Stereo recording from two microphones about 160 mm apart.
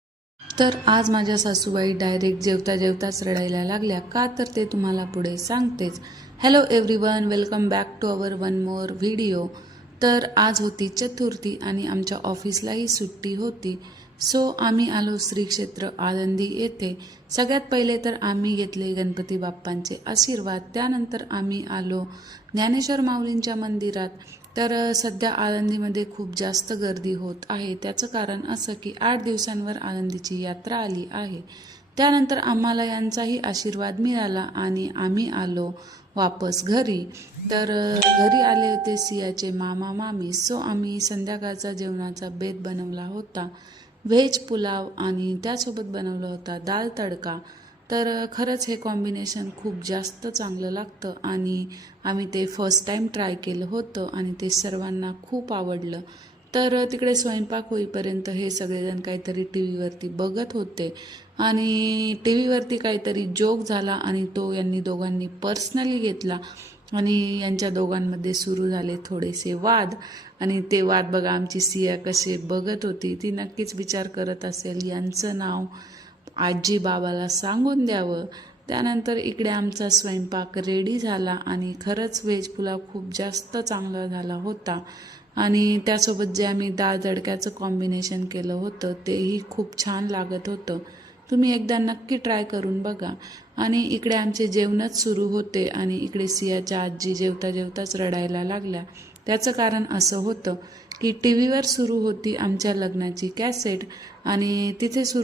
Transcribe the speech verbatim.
तर आज माझ्या सासूबाई डायरेक्ट जेवता जेवताच रडायला लागल्या, का तर ते तुम्हाला पुढे सांगतेच। Hello everyone, welcome back to our one more video. तर आज होती चतुर्थी आणि आमच्या ऑफिसलाही सुट्टी होती, सो आम्ही आलो श्री क्षेत्र आळंदी येथे। सगळ्यात पहिले तर आम्ही घेतले गणपती बाप्पांचे आशीर्वाद, त्यानंतर आम्ही आलो ज्ञानेश्वर माऊलींच्या मंदिरात। तर सध्या आळंदीमध्ये खूप जास्त गर्दी होत आहे, त्याचं कारण असं की आठ दिवसांवर आळंदीची यात्रा आली आहे। त्यानंतर आम्हाला यांचाही आशीर्वाद मिळाला आणि आम्ही आलो वापस घरी। तर घरी आले होते सियाचे मामा मामी, सो आम्ही संध्याकाळचा जेवणाचा बेत बनवला होता, व्हेज पुलाव आणि त्यासोबत बनवला होता दाल तडका। तर खरंच हे कॉम्बिनेशन खूप जास्त चांगलं लागतं आणि आम्ही ते फर्स्ट टाइम ट्राय केलं होतं आणि ते सर्वांना खूप आवडलं। तर तिकडे स्वयंपाक होईपर्यंत हे सगळेजण काहीतरी टी व्हीवरती बघत होते आणि टी व्हीवरती काहीतरी जोक झाला आणि तो यांनी दोघांनी पर्सनली घेतला आणि यांच्या दोघांमध्ये सुरू झाले थोडेसे वाद। आणि ते वाद बघा आमची सिया कसे बघत होती, ती नक्कीच विचार करत असेल यांचं नाव आजी बाबाला सांगून द्यावं। त्यानंतर इकडे आमचा स्वयंपाक रेडी झाला आणि खरंच व्हेज पुलाव खूप जास्त चांगला झाला होता आणि त्यासोबत जे आम्ही डाळ तडक्याचं कॉम्बिनेशन केलं होतं तेही खूप छान लागत होतं। तुम्ही एकदा नक्की ट्राय करून बघा। आणि इकडे आमचे जेवणच सुरू होते आणि इकडे सियाच्या आजी जेवता जेवताच रडायला लागल्या। त्याचं कारण असं होतं की टी व्हीवर सुरू होती आमच्या लग्नाची कॅसेट आणि तिथे सुरू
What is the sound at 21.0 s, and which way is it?
Speech, 25° right (ahead or behind).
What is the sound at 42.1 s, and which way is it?
A woman's voice, 25° right (ahead or behind).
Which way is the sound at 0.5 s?
30° right (ahead or behind).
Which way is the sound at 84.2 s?
25° right (ahead or behind).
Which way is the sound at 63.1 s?
25° right (ahead or behind).